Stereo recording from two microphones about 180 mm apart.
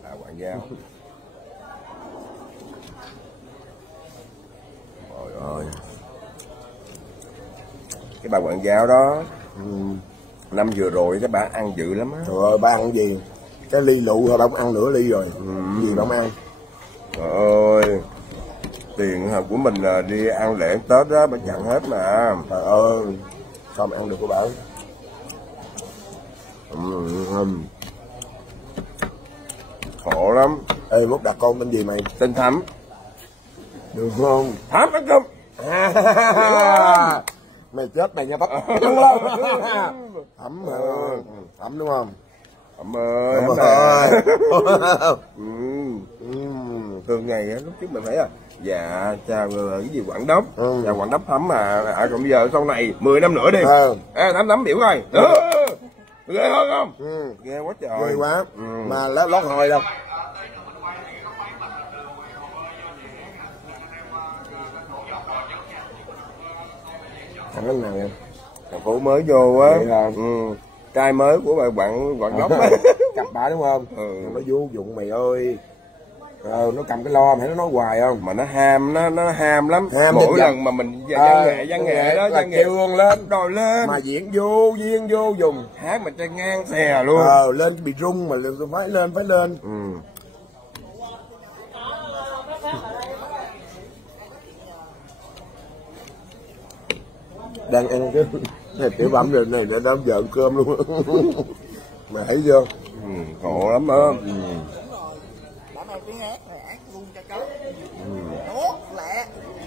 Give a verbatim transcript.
à, quảng giáo. Trời ơi, cái bà quản giáo đó ừ. năm vừa rồi cái bà ăn dữ lắm á. Trời ơi, bà ăn gì cái ly lụ thôi, bà cũng ăn nửa ly rồi. Ừ. Gì bà cũng ăn. Trời ơi, tiền của mình là đi ăn lễ Tết đó bà chẳng hết mà. Trời ơi, sao mà ăn được của bà. Ừ. Khổ lắm. Ê, mốt đặt con tên gì mày? Tên Thắm. Được không? Thắm ăn cơm. À, mày chết mày nha bắt. Thắm ơi, Thắm đúng không? Thắm ơi, Thắm ơi. Ừ. Ừ. Thường ngày lúc trước mình thấy à, dạ chào cái gì Quảng Đốc, ừ. Chào Quảng Đốc Thắm mà, à, còn bây giờ sau này mười năm nữa đi. Ừ. À, Thắm Thắm biểu coi. Ừ. Ghê hơn không? Ừ. Ghê quá trời. Ghê quá. Ừ. Mà lót lót hồi đâu. Thằng cái nào vậy? Thành phố mới vô á. Ừ. Trai mới của bà bạn Quảng Đốc á. Cặp bả đúng không? Ừ. Nó vô dụng mày ơi. Ờ, nó cầm cái lo mày nó nói hoài không? Mà nó ham, nó nó ham lắm. Ham mỗi lần dần. Mà mình văn à, nghệ, văn nghệ đó, văn nghệ kêu lên, đòi lên. Mà diễn vô, duyên vô dùng. Hát mà chân ngang xè luôn. Ờ, lên bị rung mà phải lên, phải lên. Ừ. Đang ăn cái này tiểu bẩm rồi này đã đám vợ cơm luôn. Mày thấy chưa? Ừ, khổ lắm đó. Ừ. Tiếng hát rồi ăn luôn cho chó. Ừ. Tốt lẹ.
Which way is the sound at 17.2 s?
15° right (ahead or behind).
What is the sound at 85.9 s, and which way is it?
Speech, 5° right (ahead or behind).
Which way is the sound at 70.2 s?
10° right (ahead or behind).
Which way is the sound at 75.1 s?
15° left (ahead or behind).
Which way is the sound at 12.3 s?
25° left (ahead or behind).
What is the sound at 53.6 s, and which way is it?
Speech, 20° left (ahead or behind).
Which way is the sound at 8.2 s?
15° right (ahead or behind).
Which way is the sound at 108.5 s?
20° right (ahead or behind).